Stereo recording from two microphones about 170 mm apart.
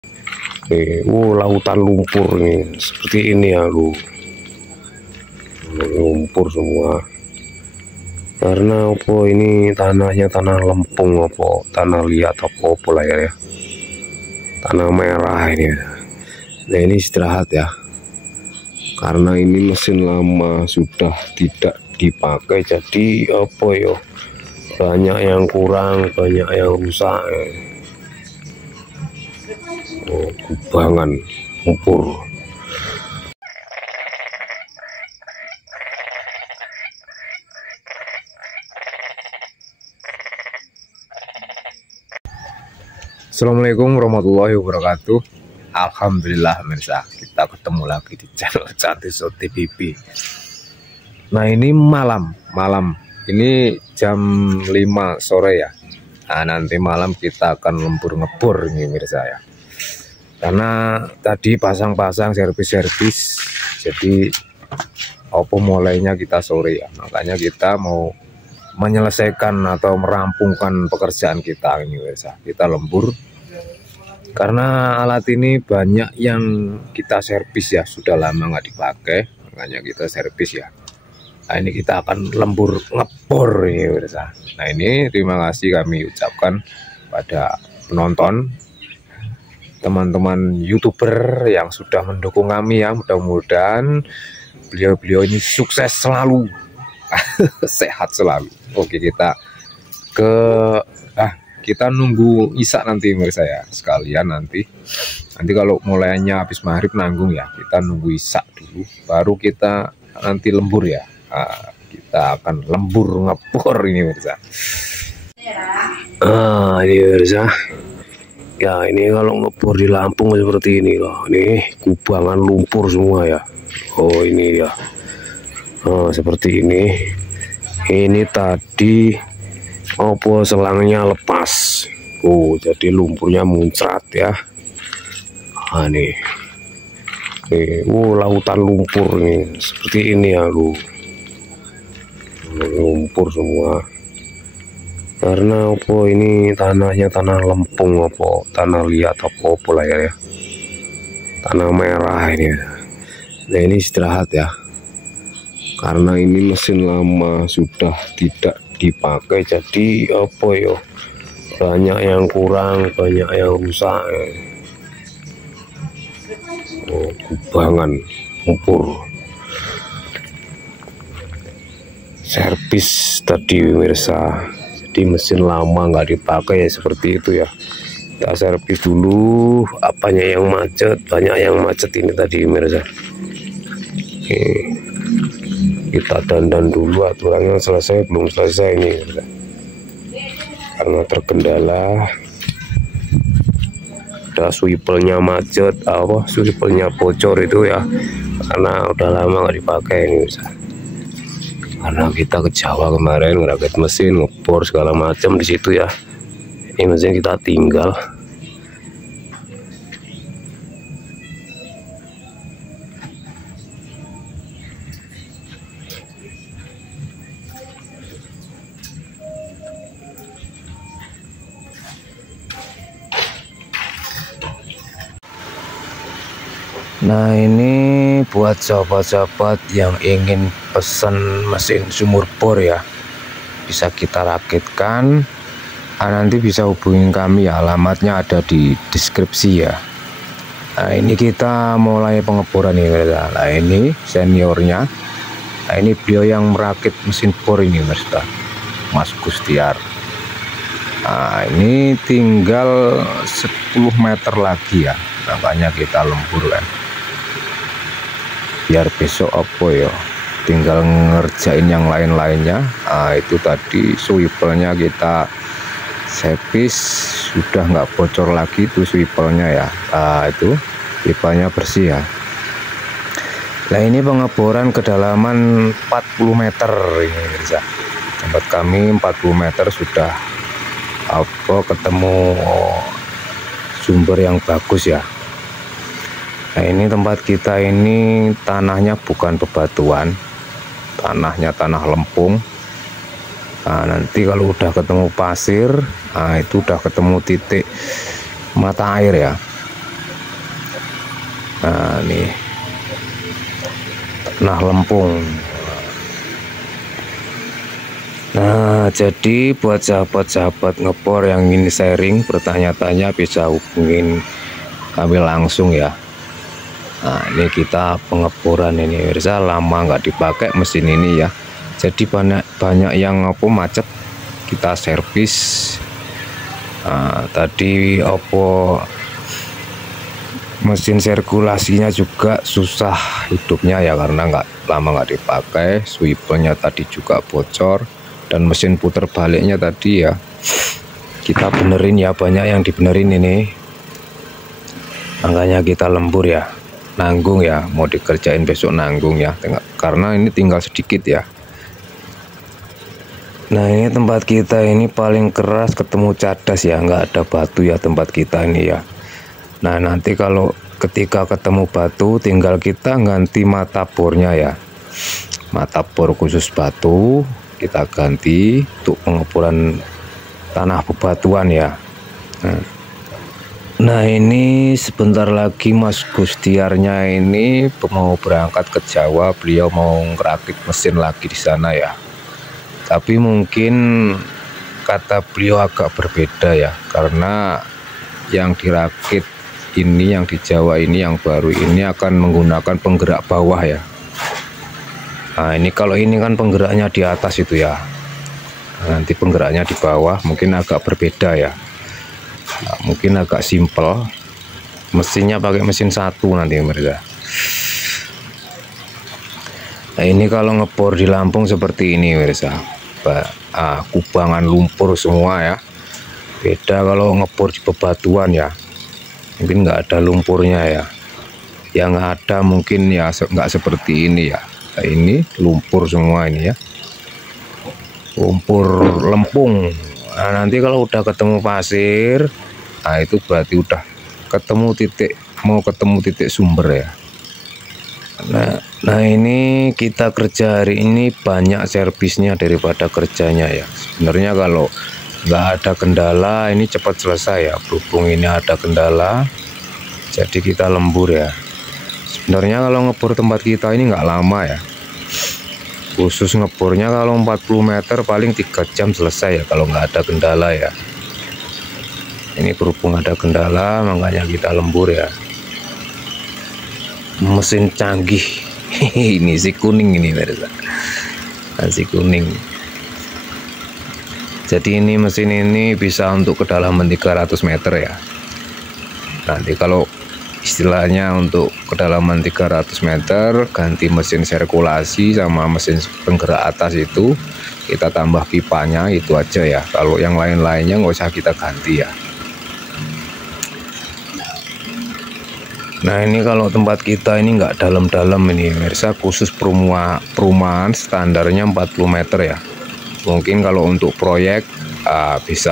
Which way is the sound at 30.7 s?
Centre (ahead or behind).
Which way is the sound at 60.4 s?
5° left (ahead or behind).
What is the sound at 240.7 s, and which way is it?
Speech, centre (ahead or behind).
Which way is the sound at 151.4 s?
Centre (ahead or behind).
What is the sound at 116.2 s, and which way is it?
Speech, centre (ahead or behind).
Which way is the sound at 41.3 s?
25° right (ahead or behind).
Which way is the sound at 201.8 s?
Centre (ahead or behind).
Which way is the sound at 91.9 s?
5° left (ahead or behind).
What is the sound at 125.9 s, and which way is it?
Speech, 20° left (ahead or behind).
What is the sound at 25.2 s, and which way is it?
Speech, centre (ahead or behind).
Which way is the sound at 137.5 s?
15° right (ahead or behind).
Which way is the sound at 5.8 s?
Centre (ahead or behind).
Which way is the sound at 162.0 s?
5° left (ahead or behind).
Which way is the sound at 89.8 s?
5° left (ahead or behind).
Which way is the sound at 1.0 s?
Centre (ahead or behind).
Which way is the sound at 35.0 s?
20° left (ahead or behind).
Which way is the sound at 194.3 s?
15° right (ahead or behind).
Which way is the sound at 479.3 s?
Centre (ahead or behind).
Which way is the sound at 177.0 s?
25° right (ahead or behind).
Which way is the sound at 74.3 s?
5° left (ahead or behind).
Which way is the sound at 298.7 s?
Centre (ahead or behind).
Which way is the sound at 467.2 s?
Centre (ahead or behind).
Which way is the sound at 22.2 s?
35° left (ahead or behind).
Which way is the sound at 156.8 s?
40° left (ahead or behind).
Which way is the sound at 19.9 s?
40° left (ahead or behind).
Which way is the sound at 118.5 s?
15° left (ahead or behind).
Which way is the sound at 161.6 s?
25° left (ahead or behind).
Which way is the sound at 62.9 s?
15° right (ahead or behind).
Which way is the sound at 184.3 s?
5° right (ahead or behind).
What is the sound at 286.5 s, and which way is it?
Speech, centre (ahead or behind).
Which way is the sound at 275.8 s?
Centre (ahead or behind).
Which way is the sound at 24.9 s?
20° left (ahead or behind).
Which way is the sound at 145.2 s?
5° left (ahead or behind).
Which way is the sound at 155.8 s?
Centre (ahead or behind).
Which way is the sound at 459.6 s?
Centre (ahead or behind).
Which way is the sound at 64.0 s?
10° left (ahead or behind).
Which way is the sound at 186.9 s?
40° right (ahead or behind).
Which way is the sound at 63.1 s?
10° left (ahead or behind).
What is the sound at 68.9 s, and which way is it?
Speech, 10° left (ahead or behind).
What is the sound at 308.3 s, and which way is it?
Speech, centre (ahead or behind).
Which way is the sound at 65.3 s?
10° left (ahead or behind).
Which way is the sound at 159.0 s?
40° left (ahead or behind).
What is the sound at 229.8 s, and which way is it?
Speech, centre (ahead or behind).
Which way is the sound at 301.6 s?
Centre (ahead or behind).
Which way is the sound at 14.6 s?
Centre (ahead or behind).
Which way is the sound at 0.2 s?
Centre (ahead or behind).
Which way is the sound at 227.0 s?
Centre (ahead or behind).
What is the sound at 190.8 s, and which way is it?
Speech, 35° right (ahead or behind).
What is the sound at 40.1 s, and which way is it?
Frog, 5° left (ahead or behind).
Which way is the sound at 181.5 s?
20° right (ahead or behind).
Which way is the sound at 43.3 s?
5° left (ahead or behind).